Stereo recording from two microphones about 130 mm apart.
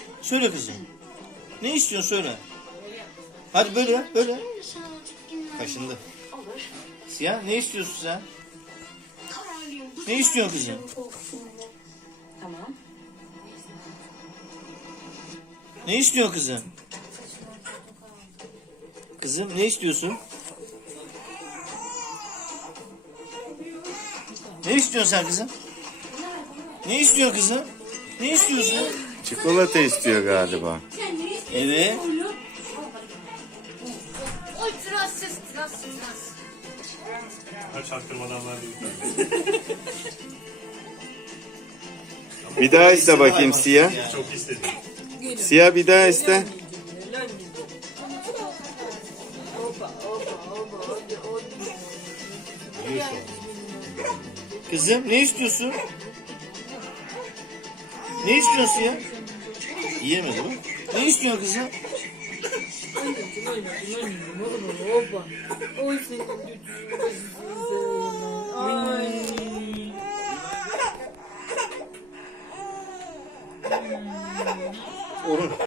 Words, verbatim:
Söyle kızım. Ne istiyorsun söyle. Hadi böyle yap, böyle. Kaşındı. Siyah, ne istiyorsun sen? Ne istiyorsun kızım? Tamam. Ne istiyorsun kızım? Kızım ne istiyorsun? Ne istiyorsun sen kızım? Ne istiyorsun kızım? Ne istiyorsun? Çikolata istiyor galiba. Evet. Oy tıraşsız, tıraşsız, tıraşsız. Kaç çaktırmadan var değil. Bir daha iste bakayım siyah. Çok istedim. Siyah bir daha iste. Kızım ne istiyorsun? Ne istiyorsun ya? Yiyemedi bu. Ne istiyorsun kızım? Orun.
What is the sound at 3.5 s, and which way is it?
Speech, 70° right (ahead or behind).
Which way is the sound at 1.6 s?
65° right (ahead or behind).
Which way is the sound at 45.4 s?
25° right (ahead or behind).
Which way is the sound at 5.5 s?
90° right.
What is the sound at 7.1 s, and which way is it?
Speech, 90° right.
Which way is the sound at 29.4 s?
20° right (ahead or behind).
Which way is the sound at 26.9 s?
75° right (ahead or behind).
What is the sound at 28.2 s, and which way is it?
A woman's voice, 65° right (ahead or behind).